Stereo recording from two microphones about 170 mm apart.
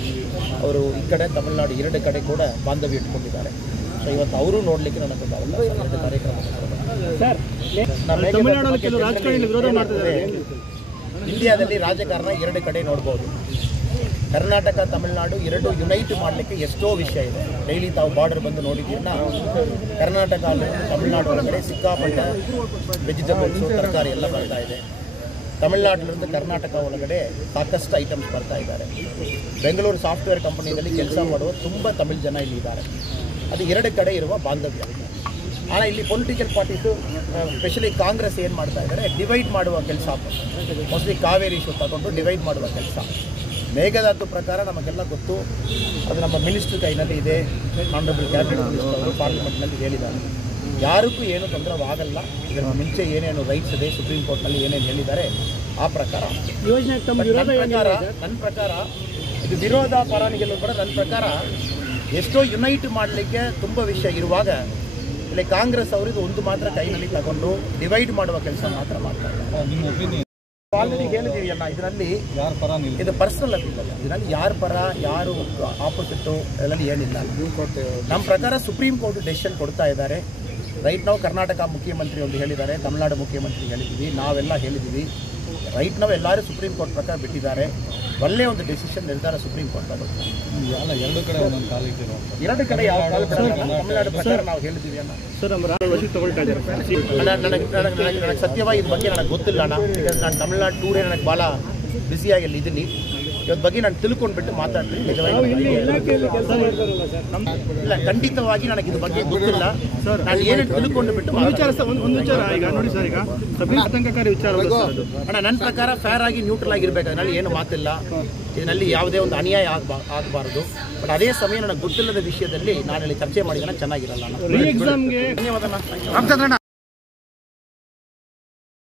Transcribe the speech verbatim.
ಅವರು ಈ ಕಡೆ ತಮಿಳುನಾಡು ಎರಡು ಕಡೆ ಕೂಡ ಬಾಂಧವ್ಯ ಇಟ್ಕೊಂಡಿದ್ದಾರೆ. ಸೊ ಇವತ್ತು ಅವರು ನೋಡಲಿಕ್ಕೆ ನನ್ನ ಎರಡು ಕಾರ್ಯಕ್ರಮ ಇಂಡಿಯಾದಲ್ಲಿ ರಾಜಕಾರಣ ಎರಡು ಕಡೆ ನೋಡ್ಬೋದು. ಕರ್ನಾಟಕ ತಮಿಳುನಾಡು ಎರಡು ಯುನೈಟ್ ಮಾಡಲಿಕ್ಕೆ ಎಷ್ಟೋ ವಿಷಯ ಇದೆ. ಡೈಲಿ ತಾವು ಬಾರ್ಡರ್ ಬಂದು ನೋಡಿದ್ದೀರಿ. ನಾವು ಕರ್ನಾಟಕ ತಮಿಳುನಾಡು ಒಳಗಡೆ ಸಿಕ್ಕಾಪಟ್ಟೆ ವೆಜಿಟೇಬಲ್ಸು ತರಕಾರಿ ಎಲ್ಲ ಬರ್ತಾ ಇದೆ. ತಮಿಳುನಾಡಿನಿಂದ ಕರ್ನಾಟಕ ಒಳಗಡೆ ಸಾಕಷ್ಟು ಐಟಮ್ಸ್ ಬರ್ತಾ ಇದ್ದಾರೆ. ಬೆಂಗಳೂರು ಸಾಫ್ಟ್ವೇರ್ ಕಂಪನಿಯಲ್ಲಿ ಕೆಲಸ ಮಾಡುವ ತುಂಬ ತಮಿಳು ಜನ ಇಲ್ಲಿ ಇದ್ದಾರೆ. ಅದು ಎರಡು ಕಡೆ ಇರುವ ಬಾಂಧವ್ಯ. ஆனால் ಇಲ್ಲಿ ಪೊಲಿಟಿಕಲ್ ಪಾರ್ಟೀಸು ಸ್ಪೆಷಲಿ ಕಾಂಗ್ರೆಸ್ ಏನು ಮಾಡ್ತಾ ಇದ್ದಾರೆ, ಡಿವೈಡ್ ಮಾಡುವ ಕೆಲಸ, ಮೋಸ್ಟ್ಲಿ ಕಾವೇರಿ ಇಶ್ಯೂ ತಗೊಂಡು ಡಿವೈಡ್ ಮಾಡುವ ಕೆಲಸ. ಮೇಘದಾತು ಪ್ರಕಾರ ನಮಗೆಲ್ಲ ಗೊತ್ತು, ಅದು ನಮ್ಮ ಮಿನಿಸ್ಟ್ರ್ ಕೈನಲ್ಲಿ ಇದೆ. ಆನರಬಲ್ ಕ್ಯಾಬಿನೆಟ್ ಮಿನಿಸ್ಟರ್ ಅವರು ಪಾರ್ಲಿಮೆಂಟ್ನಲ್ಲಿ ಹೇಳಿದ್ದಾರೆ, ಯಾರಿಗೂ ಏನು ತೊಂದರೆವಾಗಲ್ಲ. ಇದರ ಮುಂಚೆ ಏನೇನು ರೈಟ್ಸ್ ಇದೆ, ಸುಪ್ರೀಂ ಕೋರ್ಟ್ನಲ್ಲಿ ಏನೇನು ಹೇಳಿದ್ದಾರೆ ಆ ಪ್ರಕಾರ ಯೋಜನೆ ಪ್ರಕಾರ ನನ್ನ ಪ್ರಕಾರ ಇದು ವಿರೋಧ ಪರಾಣಿಗಳು ಕೂಡ ನನ್ನ ಪ್ರಕಾರ ಎಷ್ಟೋ ಯುನೈಟ್ ಮಾಡಲಿಕ್ಕೆ ತುಂಬ ವಿಷಯ ಇರುವಾಗ ಇಲ್ಲಿ ಕಾಂಗ್ರೆಸ್ ಅವರು ಇದು ಒಂದು ಮಾತ್ರ ಕೈನಲ್ಲಿ ತಗೊಂಡು ಡಿವೈಡ್ ಮಾಡುವ ಕೆಲಸ ಮಾತ್ರ ಮಾಡ್ತಾರೆ. ಆಲ್ರೆಡಿ ಹೇಳಿದ್ದೀವಿ ಅಲ್ಲ, ಇದರಲ್ಲಿ ಇದು ಪರ್ಸನಲ್ ಅಲ್ಲ. ಇದರಲ್ಲಿ ಯಾರ ಪರ ಯಾರು ಆಪೋಸಿಟ್ಟು ಅದರಲ್ಲಿ ಏನಿಲ್ಲ. ನಮ್ಮ ಪ್ರಕಾರ ಸುಪ್ರೀಂ ಕೋರ್ಟ್ ಡೆಸಿಷನ್ ಕೊಡ್ತಾ ಇದ್ದಾರೆ. ರೈಟ್ ನಾವು ಕರ್ನಾಟಕ ಮುಖ್ಯಮಂತ್ರಿ ಒಂದು ಹೇಳಿದ್ದಾರೆ, ತಮಿಳುನಾಡು ಮುಖ್ಯಮಂತ್ರಿ ಹೇಳಿದ್ದೀವಿ, ನಾವೆಲ್ಲ ಹೇಳಿದ್ದೀವಿ. ರೈಟ್ ನಾವು ಎಲ್ಲರೂ ಸುಪ್ರೀಂ ಕೋರ್ಟ್ ಪ್ರಕಾರ ಬಿಟ್ಟಿದ್ದಾರೆ. ಒಳ್ಳೆಯ ಒಂದು ಡೆಸಿಷನ್ ನಿರ್ಧಾರ ಸುಪ್ರೀಂ ಕೋರ್ಟ್ ತಗೊಳ್ತಾರೆ. ಎರಡು ಕಡೆ ಒಂದೊಂದು ಕಾಲಿಗೆ ಎರಡು ಕಡೆ ಯಾವ ಕಾಲ ತಮಿಳುನಾಡು ಪ್ರಕಾರ ನಾವು ಹೇಳಿದ್ದೀವಿ ಅಣ್ಣ. ಸರ್ ನಮ್ಮ ತಗೊಳ್ತಾ ಇದ್ದಾರೆ. ನನಗೆ ನನಗೆ ನನಗೆ ಸತ್ಯವಾಗಿ ಇದ್ರ ಬಗ್ಗೆ ನನಗೆ ಗೊತ್ತಿಲ್ಲ ಅಣ್ಣ. ಬಿಕಾಸ್ ನಾನು ತಮಿಳುನಾಡು ಟೂರೇ ನನಗೆ ಭಾಳ ಬ್ಯುಸಿಯಾಗಿ ಅಲ್ಲಿ ಇದ್ದೀನಿ. ಇದ್ರ ಬಗ್ಗೆ ನಾನು ತಿಳ್ಕೊಂಡ್ಬಿಟ್ಟು ಮಾತಾಡ್ತೀನಿ. ಇಲ್ಲ, ಖಂಡಿತವಾಗಿ ನನಗೆ ಇದ್ರ ಬಗ್ಗೆ ಗೊತ್ತಿಲ್ಲ. ನಾನು ಏನೇನು ತಿಳ್ಕೊಂಡು ಬಿಟ್ಟು ವಿಚಾರ ಒಂದು ವಿಚಾರ ಈಗ ನೋಡಿ ಸರ್, ಈಗ ಸಭೆ ಆತಂಕಕಾರಿ ವಿಚಾರ ಅಣ್ಣ. ನನ್ನ ಪ್ರಕಾರ ಫೇರ್ ಆಗಿ ನ್ಯೂಟ್ರಲ್ ಆಗಿರ್ಬೇಕು. ಅದರಲ್ಲಿ ಏನು ಮಾತಿಲ್ಲ. ಇದರಲ್ಲಿ ಯಾವುದೇ ಒಂದು ಅನ್ಯಾಯ ಆಗಬಾ ಆಗಬಾರ್ದು ಬಟ್ ಅದೇ ಸಮಯ ನನಗೆ ಗೊತ್ತಿಲ್ಲದ ವಿಷಯದಲ್ಲಿ ನಾನು ಇಲ್ಲಿ ಚರ್ಚೆ ಮಾಡಿದ್ರೆ ಚೆನ್ನಾಗಿರಲ್ಲ. ಧನ್ಯವಾದ.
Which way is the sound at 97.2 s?
5° left (ahead or behind).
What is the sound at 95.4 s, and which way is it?
Speech, 40° left (ahead or behind).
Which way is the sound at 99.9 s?
Centre (ahead or behind).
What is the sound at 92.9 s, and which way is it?
Speech, 45° left (ahead or behind).